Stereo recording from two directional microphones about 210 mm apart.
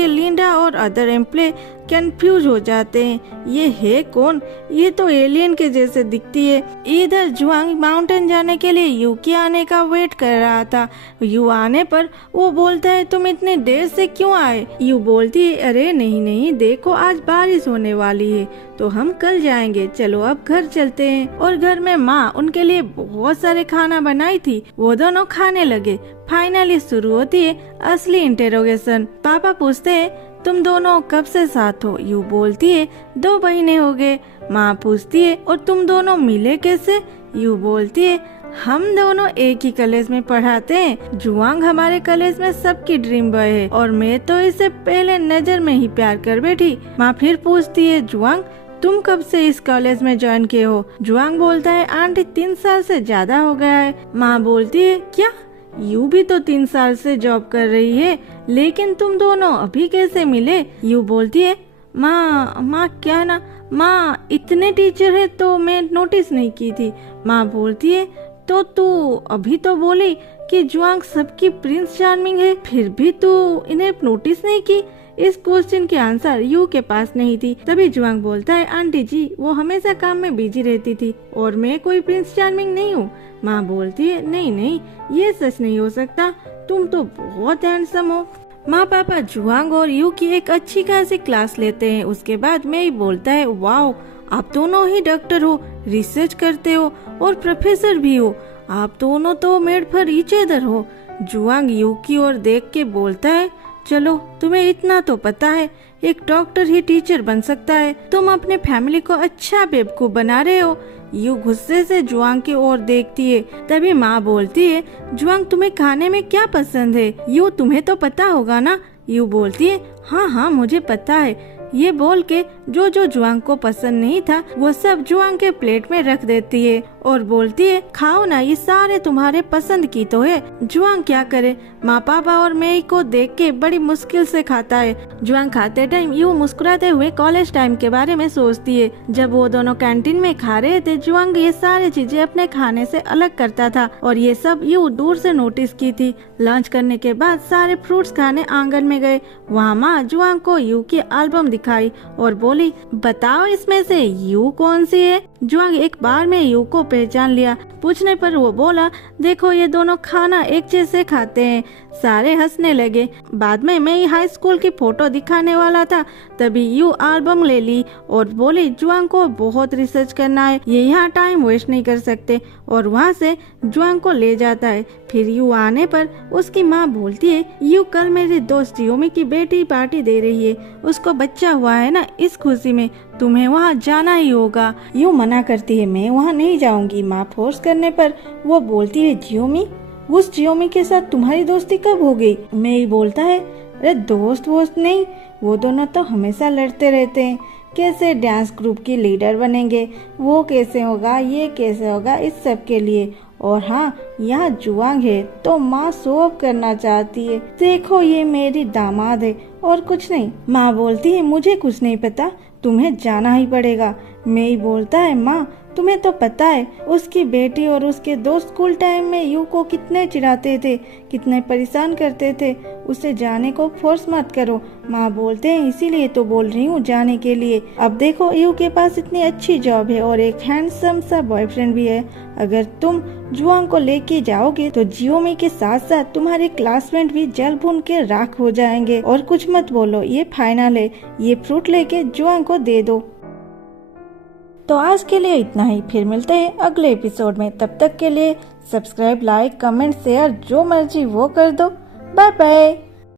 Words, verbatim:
लिंडा और other employ confuse हो जाते हैं, ये है कौन, ये तो एलियन के जैसे दिखती है। इधर जुआंग माउंटेन जाने के लिए यू के आने का वेट कर रहा था। यू आने पर वो बोलता है तुम इतने देर से क्यों आए। यू बोलती है अरे नहीं नहीं देखो आज बारिश होने वाली है तो हम कल जाएंगे, चलो अब घर चलते हैं। और घर में माँ उनके लिए बहुत सारे खाना बनाई थी, वो दोनों खाने लगे। फाइनली शुरू होती है असली इंटेरोगेशन। पापा पूछते हैं तुम दोनों कब से साथ हो। यू बोलती है दो महीने हो गए। माँ पूछती है और तुम दोनों मिले कैसे। यू बोलती है हम दोनों एक ही कॉलेज में पढ़ाते हैं। जुआंग हमारे कॉलेज में सबकी ड्रीम बॉय है और मैं तो इसे पहले नजर में ही प्यार कर बैठी। माँ फिर पूछती है जुआंग तुम कब से इस कॉलेज में ज्वाइन किए हो। जुआंग बोलता है आंटी तीन साल से ज्यादा हो गया है। माँ बोलती है क्या, यू भी तो तीन साल से जॉब कर रही है, लेकिन तुम दोनों अभी कैसे मिले। यू बोलती है माँ माँ क्या ना माँ इतने टीचर है तो मैं नोटिस नहीं की थी। माँ बोलती है तो तू अभी तो बोली कि जुआंग सबकी प्रिंस चार्मिंग है, फिर भी तू इन्हें नोटिस नहीं की। इस क्वेश्चन के आंसर यू के पास नहीं थी। तभी जुआंग बोलता है आंटी जी वो हमेशा काम में बिजी रहती थी और मैं कोई प्रिंस चार्मिंग नहीं हूँ। माँ बोलती है नहीं नहीं ये सच नहीं हो सकता, तुम तो बहुत हैंडसम हो। माँ पापा जुआंग और यू की एक अच्छी खासी क्लास लेते हैं। उसके बाद मैं ही बोलता है वाओ आप दोनों ही डॉक्टर हो, रिसर्च करते हो और प्रोफेसर भी हो, आप दोनों तो मेड फॉर ईच अदर हो। जुआंग यू की ओर देख के बोलता है चलो तुम्हें इतना तो पता है एक डॉक्टर ही टीचर बन सकता है, तुम अपने फैमिली को अच्छा बेवकूफ बना रहे हो। यू गुस्से से जुआंग की ओर देखती है। तभी माँ बोलती है जुआंग तुम्हें खाने में क्या पसंद है। यू तुम्हें तो पता होगा ना। यू बोलती है हाँ हाँ मुझे पता है। ये बोल के जो जो जुआंग को पसंद नहीं था वो सब जुआंग के प्लेट में रख देती है और बोलती है खाओ ना, ये सारे तुम्हारे पसंद की तो है। जुआंग क्या करे, माँ पापा और मेई को देख के बड़ी मुश्किल से खाता है। जुआंग खाते टाइम यू मुस्कुराते हुए कॉलेज टाइम के बारे में सोचती है। जब वो दोनों कैंटीन में खा रहे थे जुआंग ये सारी चीजें अपने खाने से अलग करता था और ये सब यू दूर से नोटिस की थी। लंच करने के बाद सारे फ्रूट्स खाने आंगन में गए। वहाँ माँ जुआंग को यू की एल्बम दिखाई और बोली बताओ इसमें से यू कौन सी है। जुआंग एक बार में यू को पहचान लिया। पूछने पर वो बोला देखो ये दोनों खाना एक जैसे खाते हैं। सारे हंसने लगे। बाद में मैं हाई स्कूल की फोटो दिखाने वाला था तभी यू एल्बम ले ली और बोली जुआंग को बहुत रिसर्च करना है, ये यहाँ टाइम वेस्ट नहीं कर सकते और वहाँ से जुआंग को ले जाता है। फिर यू आने पर उसकी माँ बोलती है यू कल मेरी दोस्त योमी की बेटी पार्टी दे रही है, उसको बच्चा हुआ है ना, इस खुशी में तुम्हें वहाँ जाना ही होगा। यू मना करती है मैं वहाँ नहीं जाऊंगी। माँ फोर्स करने पर वो बोलती है जियोमी उस जियोमी के साथ तुम्हारी दोस्ती कब हो गई। मैं ही बोलता है अरे दोस्त वोस्त नहीं, वो दोनों तो हमेशा लड़ते रहते हैं, कैसे डांस ग्रुप की लीडर बनेंगे, वो कैसे होगा, ये कैसे होगा, इस सब के लिए। और हाँ यहाँ जुआंग है तो माँ शो ऑफ करना चाहती है, देखो ये मेरी दामाद है और कुछ नहीं। माँ बोलती है मुझे कुछ नहीं पता, तुम्हें जाना ही पड़ेगा। मैं ही बोलता है माँ तुम्हें तो पता है उसकी बेटी और उसके दोस्त स्कूल टाइम में यू को कितने चिढ़ाते थे, कितने परेशान करते थे, उसे जाने को फोर्स मत करो। माँ बोलते हैं इसीलिए तो बोल रही हूँ जाने के लिए। अब देखो यू के पास इतनी अच्छी जॉब है और एक हैंडसम सा बॉयफ्रेंड भी है, अगर तुम जुआंग को लेके जाओगे तो जियोमी के साथ साथ तुम्हारे क्लासमेट भी जल भून के राख हो जाएंगे। और कुछ मत बोलो, ये फाइनल है, ये फ्रूट लेके जुआंग को दे दो। तो आज के लिए इतना ही, फिर मिलते हैं अगले एपिसोड में। तब तक के लिए सब्सक्राइब, लाइक, कमेंट, शेयर जो मर्जी वो कर दो। Bye bye.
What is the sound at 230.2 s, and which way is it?
Speech, 35° right (ahead or behind).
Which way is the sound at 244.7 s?
25° right (ahead or behind).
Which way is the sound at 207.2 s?
30° right (ahead or behind).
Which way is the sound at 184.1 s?
55° right (ahead or behind).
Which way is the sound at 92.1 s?
45° right (ahead or behind).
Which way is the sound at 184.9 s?
30° right (ahead or behind).